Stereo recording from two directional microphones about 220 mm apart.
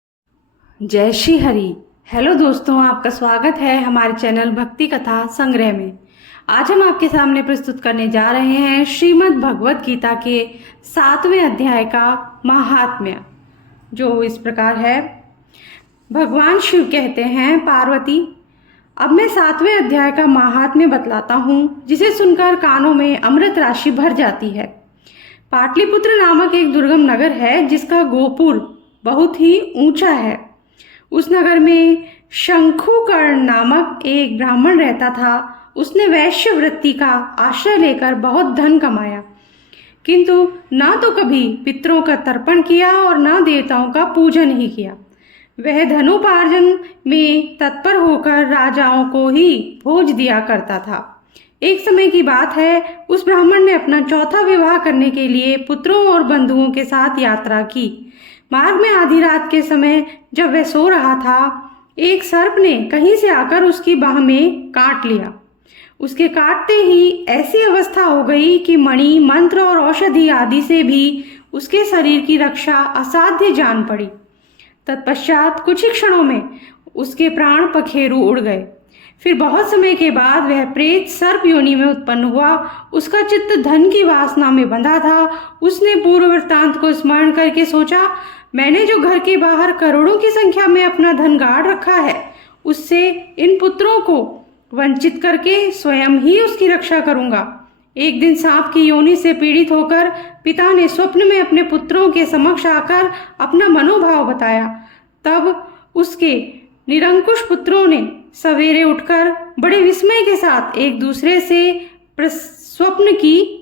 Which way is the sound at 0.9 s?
45° left (ahead or behind).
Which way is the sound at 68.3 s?
45° left (ahead or behind).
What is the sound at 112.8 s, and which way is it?
A woman's voice, 45° left (ahead or behind).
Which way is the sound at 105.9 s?
45° left (ahead or behind).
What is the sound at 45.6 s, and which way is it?
A woman's voice, 40° left (ahead or behind).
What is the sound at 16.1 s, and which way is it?
A woman's voice, 45° left (ahead or behind).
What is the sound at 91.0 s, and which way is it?
A woman's voice, 45° left (ahead or behind).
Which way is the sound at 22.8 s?
40° left (ahead or behind).